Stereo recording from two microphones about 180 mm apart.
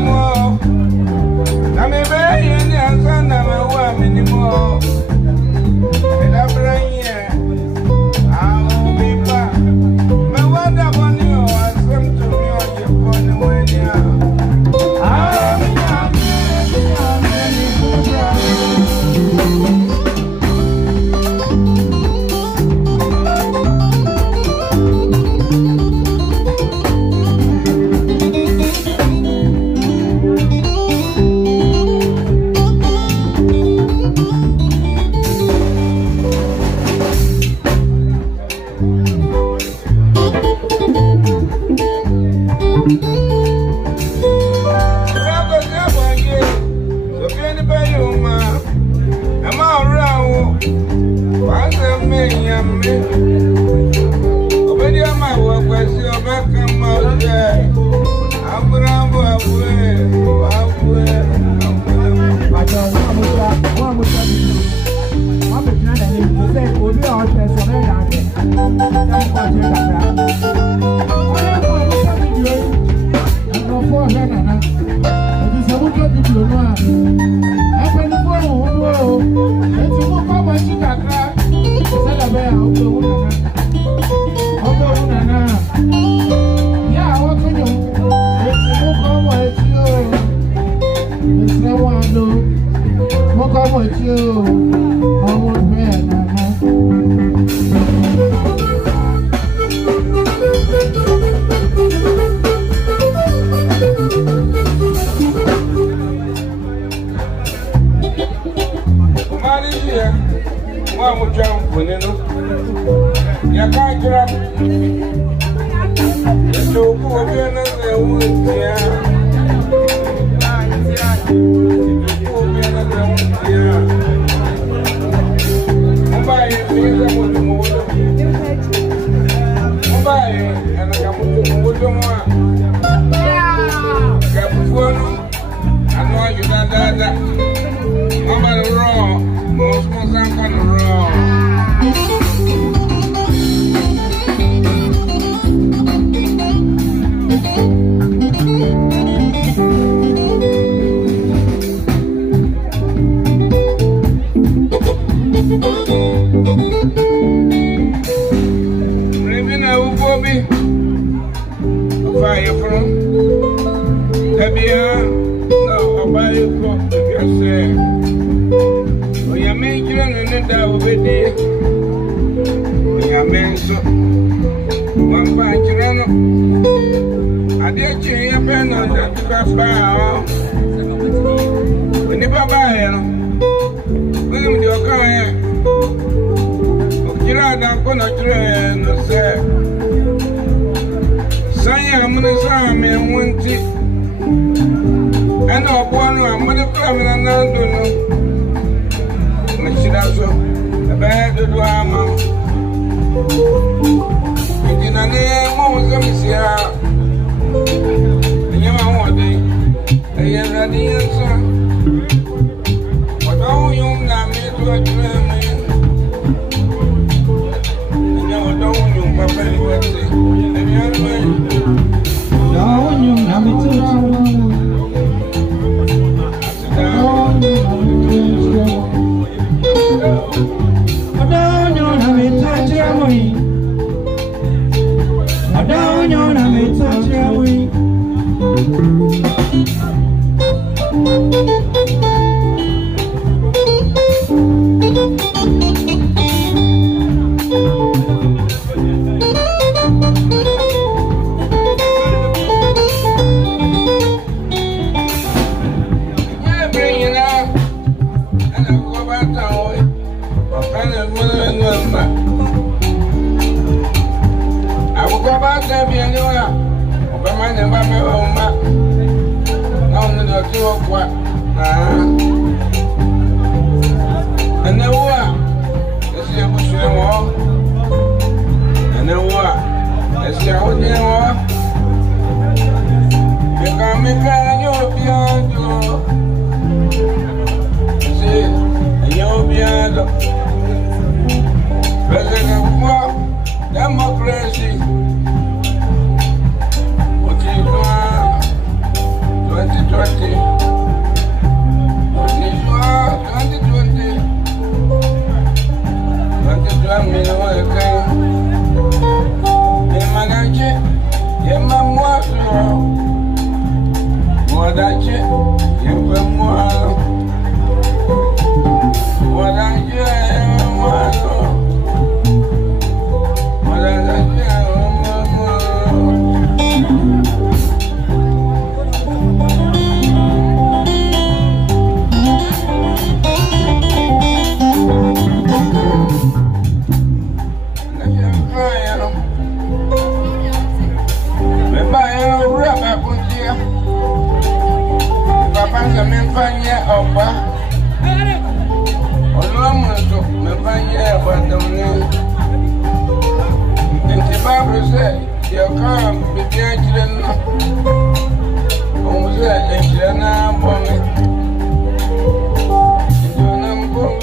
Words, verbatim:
When you buy When you do a car, you're not going to train, sir. Say, I'm going to say, I'm in one tip. And I'll go on, I'm going to come in and I don't know. And she does so. The bad to do, I'm out. It's in a name, what was going to see out? And you know what they are ready, sir. But all you got me to a dream. And you don't you, Papa, what say? And you know, no, you got me to a dream. Sit down. I don't know, I'm touch your way. I don't know, I'm touch your way. And then what? Let's see a bush in the wall. And then what? Let's see a wood in the wall. You can make a European door. See, a European door. President of democracy. What you doing? twenty twenty. twenty twenty. twenty twenty, you know, you can. You manage it. You manage it. More than it. You put more. More than it. More than it.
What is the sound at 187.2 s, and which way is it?
Music, 45° left (ahead or behind).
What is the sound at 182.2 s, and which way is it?
Speech, 45° left (ahead or behind).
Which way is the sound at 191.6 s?
45° left (ahead or behind).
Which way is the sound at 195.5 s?
45° left (ahead or behind).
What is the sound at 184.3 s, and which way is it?
Music, 40° left (ahead or behind).